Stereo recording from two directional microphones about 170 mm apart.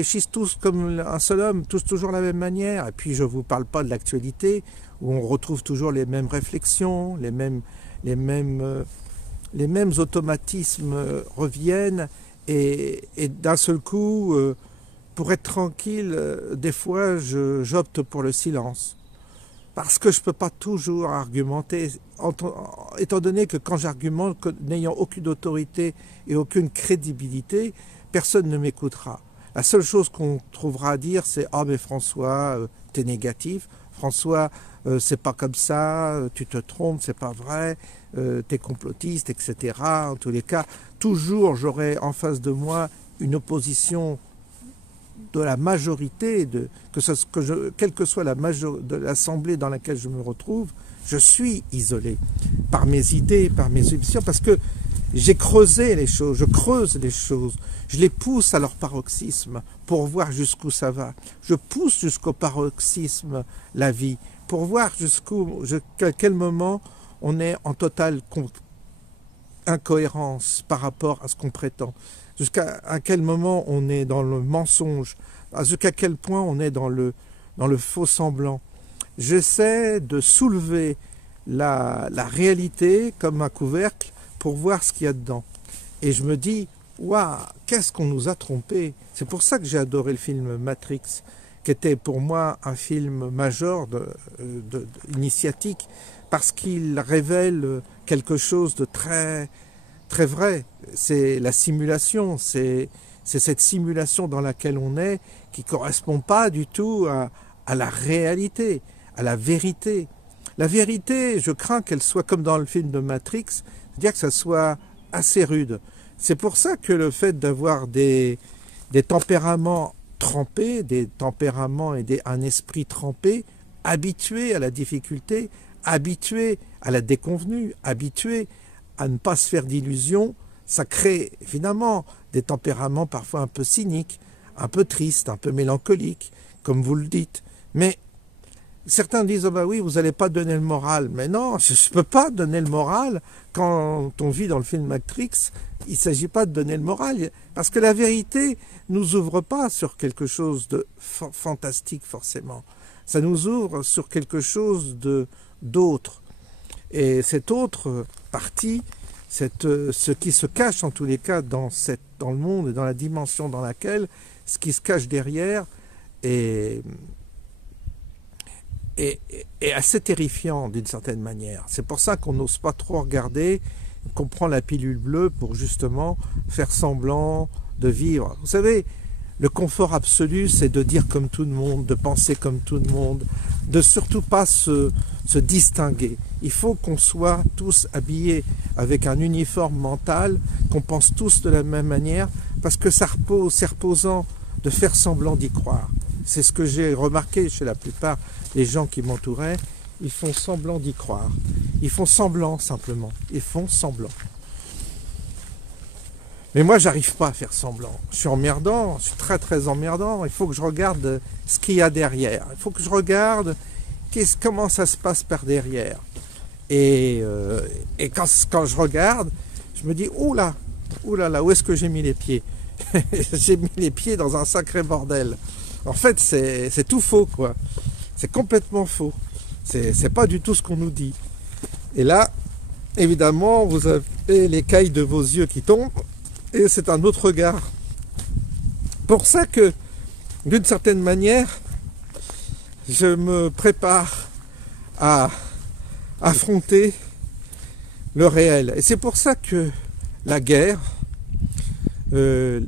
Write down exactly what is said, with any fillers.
réfléchissent tous comme un seul homme, tous toujours de la même manière. Et puis je ne vous parle pas de l'actualité, où on retrouve toujours les mêmes réflexions, les mêmes, les mêmes, euh, les mêmes automatismes euh, reviennent. Et, et d'un seul coup, euh, pour être tranquille, euh, des fois, j'opte pour le silence. Parce que je ne peux pas toujours argumenter, en, étant donné que quand j'argumente, n'ayant aucune autorité et aucune crédibilité, personne ne m'écoutera. La seule chose qu'on trouvera à dire, c'est « Ah, mais François, euh, t'es négatif. François, euh, c'est pas comme ça, euh, tu te trompes, c'est pas vrai, euh, t'es complotiste, et cetera » En tous les cas, toujours j'aurai en face de moi une opposition de la majorité, de, que ce, que je, quelle que soit la majorité de l'assemblée dans laquelle je me retrouve, je suis isolé par mes idées, par mes options, parce que j'ai creusé les choses, je creuse les choses, je les pousse à leur paroxysme pour voir jusqu'où ça va. Je pousse jusqu'au paroxysme la vie, pour voir jusqu'où, jusqu'à quel moment on est en totale incohérence par rapport à ce qu'on prétend. Jusqu'à quel moment on est dans le mensonge, jusqu'à quel point on est dans le, dans le faux semblant. J'essaie de soulever la, la réalité comme un couvercle pour voir ce qu'il y a dedans. Et je me dis, waouh, qu'est-ce qu'on nous a trompés. C'est pour ça que j'ai adoré le film Matrix, qui était pour moi un film majeur, de, de, de, initiatique, parce qu'il révèle quelque chose de très... très vrai, c'est la simulation, c'est cette simulation dans laquelle on est qui ne correspond pas du tout à, à la réalité, à la vérité. La vérité, je crains qu'elle soit comme dans le film de Matrix, c'est-à-dire que ça soit assez rude. C'est pour ça que le fait d'avoir des, des tempéraments trempés, des tempéraments et des, un esprit trempé, habitué à la difficulté, habitué à la déconvenue, habitué à ne pas se faire d'illusions, ça crée finalement des tempéraments parfois un peu cyniques, un peu tristes, un peu mélancoliques, comme vous le dites. Mais certains disent, oh bah oui, vous n'allez pas donner le moral. Mais non, je ne peux pas donner le moral quand on vit dans le film Matrix. Il ne s'agit pas de donner le moral, parce que la vérité ne nous ouvre pas sur quelque chose de fantastique forcément. Ça nous ouvre sur quelque chose de d'autre. Et cette autre partie, cette, ce qui se cache en tous les cas dans, cette, dans le monde et dans la dimension dans laquelle, ce qui se cache derrière est, est, est assez terrifiant d'une certaine manière. C'est pour ça qu'on n'ose pas trop regarder, qu'on prend la pilule bleue pour justement faire semblant de vivre. Vous savez, le confort absolu, c'est de dire comme tout le monde, de penser comme tout le monde, de surtout pas se, se distinguer. Il faut qu'on soit tous habillés avec un uniforme mental, qu'on pense tous de la même manière, parce que ça repose, c'est reposant de faire semblant d'y croire. C'est ce que j'ai remarqué chez la plupart des gens qui m'entouraient. Ils font semblant d'y croire. Ils font semblant simplement. Ils font semblant. Mais moi, j'arrive pas à faire semblant. Je suis emmerdant, je suis très très emmerdant. Il faut que je regarde ce qu'il y a derrière. Il faut que je regarde comment ça se passe par derrière. Et, euh, et quand, quand je regarde, je me dis, oh là, oh là là, où est-ce que j'ai mis les pieds? J'ai mis les pieds dans un sacré bordel. En fait, c'est tout faux, quoi. C'est complètement faux. C'est pas du tout ce qu'on nous dit. Et là, évidemment, vous avez l'écaille de vos yeux qui tombent. Et c'est un autre regard. Pour ça que, d'une certaine manière, je me prépare à affronter le réel. Et c'est pour ça que la guerre, euh,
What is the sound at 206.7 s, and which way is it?
Speech, 15° right (ahead or behind).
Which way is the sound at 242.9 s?
20° right (ahead or behind).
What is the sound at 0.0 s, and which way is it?
Speech, 10° right (ahead or behind).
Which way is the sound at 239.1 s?
15° right (ahead or behind).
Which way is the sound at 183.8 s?
20° right (ahead or behind).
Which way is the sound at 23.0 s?
10° right (ahead or behind).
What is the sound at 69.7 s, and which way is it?
Speech, 15° right (ahead or behind).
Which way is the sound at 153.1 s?
15° right (ahead or behind).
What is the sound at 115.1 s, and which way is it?
Speech, 15° right (ahead or behind).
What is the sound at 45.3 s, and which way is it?
Speech, 15° right (ahead or behind).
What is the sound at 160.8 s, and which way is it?
Speech, 15° right (ahead or behind).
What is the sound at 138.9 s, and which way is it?
A man's voice, 15° right (ahead or behind).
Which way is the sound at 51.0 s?
15° right (ahead or behind).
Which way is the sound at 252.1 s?
15° right (ahead or behind).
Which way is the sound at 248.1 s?
20° right (ahead or behind).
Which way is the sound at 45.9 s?
15° right (ahead or behind).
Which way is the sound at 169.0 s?
15° right (ahead or behind).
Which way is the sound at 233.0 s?
20° right (ahead or behind).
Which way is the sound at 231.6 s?
20° right (ahead or behind).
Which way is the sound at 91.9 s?
15° right (ahead or behind).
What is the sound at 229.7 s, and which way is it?
Speech, 20° right (ahead or behind).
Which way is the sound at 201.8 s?
15° right (ahead or behind).